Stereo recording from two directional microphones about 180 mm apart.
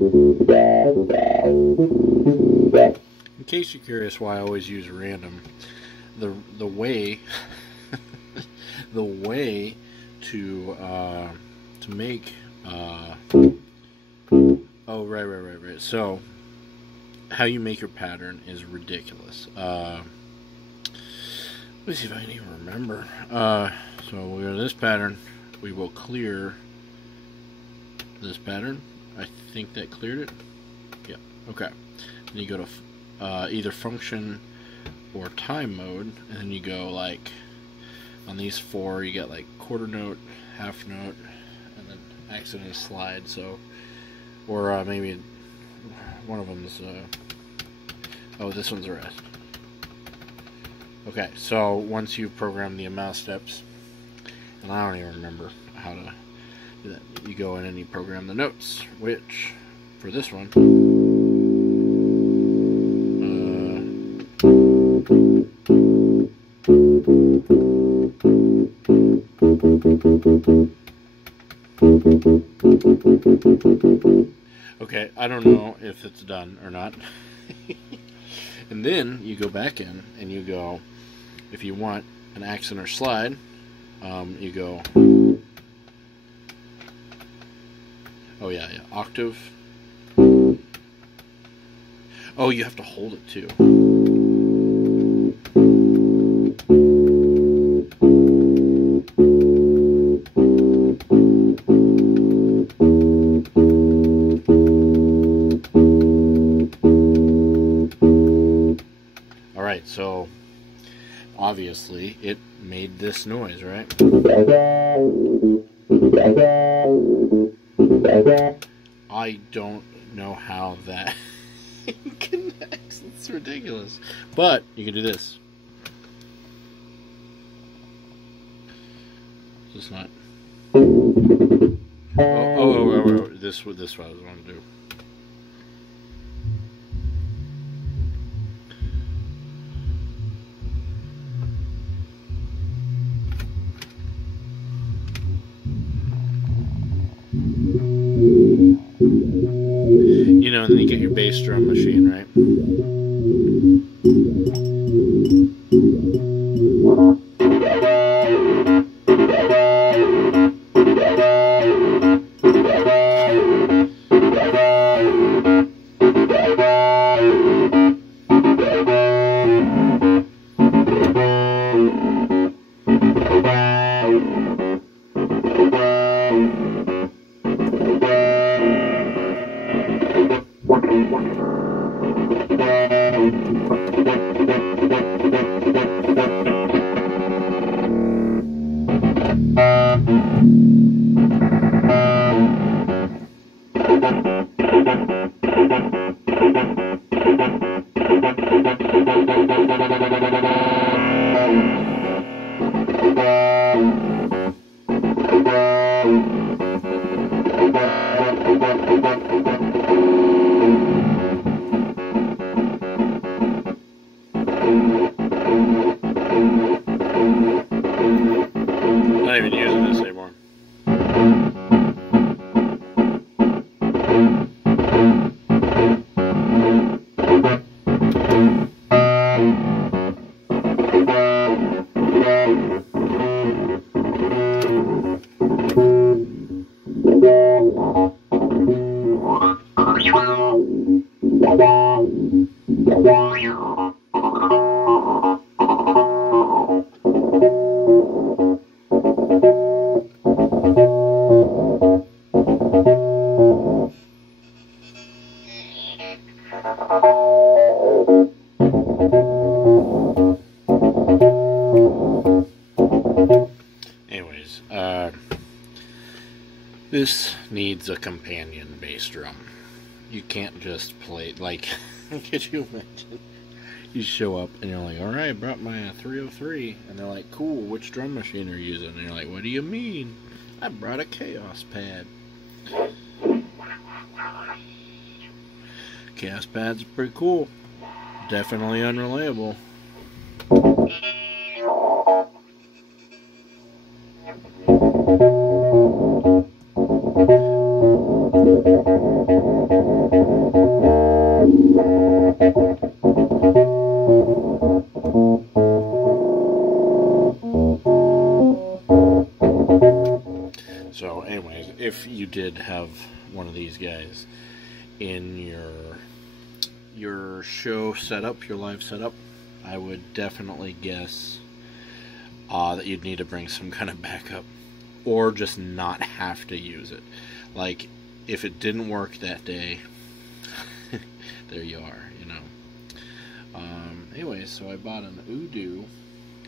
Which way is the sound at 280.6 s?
20° left (ahead or behind).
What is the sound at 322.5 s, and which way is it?
Speech, centre (ahead or behind).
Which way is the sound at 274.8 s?
25° left (ahead or behind).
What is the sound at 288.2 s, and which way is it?
Speech, 20° left (ahead or behind).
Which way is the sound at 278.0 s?
20° left (ahead or behind).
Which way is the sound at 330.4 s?
5° left (ahead or behind).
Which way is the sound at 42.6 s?
5° left (ahead or behind).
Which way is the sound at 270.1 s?
10° left (ahead or behind).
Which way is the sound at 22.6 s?
15° left (ahead or behind).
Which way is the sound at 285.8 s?
Centre (ahead or behind).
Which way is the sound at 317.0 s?
5° right (ahead or behind).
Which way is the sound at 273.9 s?
10° left (ahead or behind).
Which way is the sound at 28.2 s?
5° left (ahead or behind).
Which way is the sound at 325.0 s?
15° left (ahead or behind).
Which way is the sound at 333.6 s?
10° right (ahead or behind).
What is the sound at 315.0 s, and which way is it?
Speech, 10° left (ahead or behind).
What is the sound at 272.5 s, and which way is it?
Speech, 15° right (ahead or behind).